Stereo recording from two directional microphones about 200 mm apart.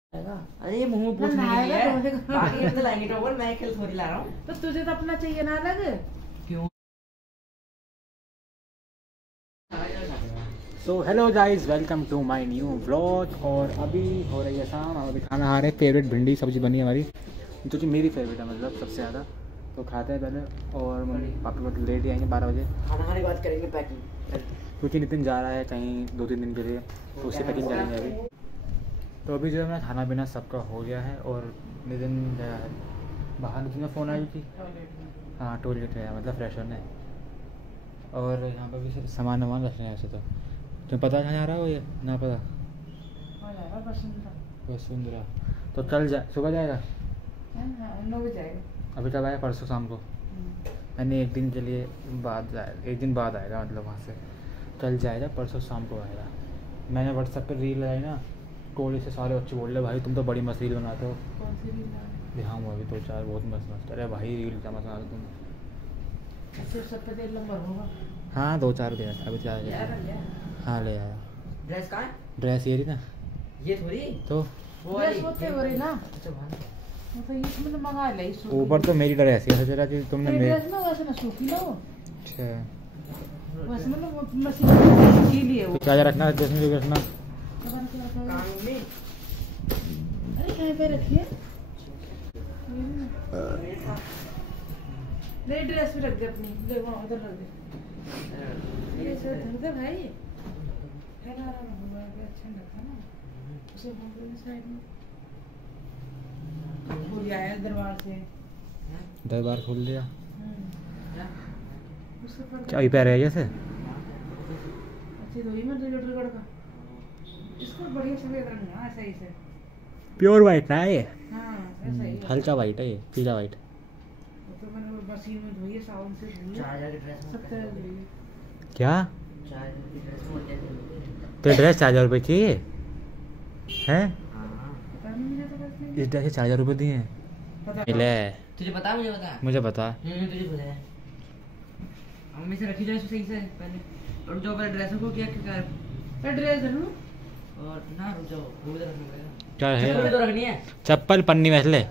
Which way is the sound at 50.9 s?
5° left (ahead or behind).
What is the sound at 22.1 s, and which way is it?
Speech, 15° right (ahead or behind).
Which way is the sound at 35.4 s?
Centre (ahead or behind).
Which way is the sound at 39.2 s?
15° right (ahead or behind).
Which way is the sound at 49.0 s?
5° left (ahead or behind).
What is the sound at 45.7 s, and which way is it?
Speech, 5° left (ahead or behind).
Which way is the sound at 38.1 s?
5° left (ahead or behind).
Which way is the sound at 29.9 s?
Centre (ahead or behind).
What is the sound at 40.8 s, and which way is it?
A man's voice, 35° right (ahead or behind).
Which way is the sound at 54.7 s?
Centre (ahead or behind).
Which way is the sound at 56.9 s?
Centre (ahead or behind).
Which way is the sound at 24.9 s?
10° right (ahead or behind).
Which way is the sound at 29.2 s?
10° left (ahead or behind).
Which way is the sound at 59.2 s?
5° left (ahead or behind).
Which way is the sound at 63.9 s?
Centre (ahead or behind).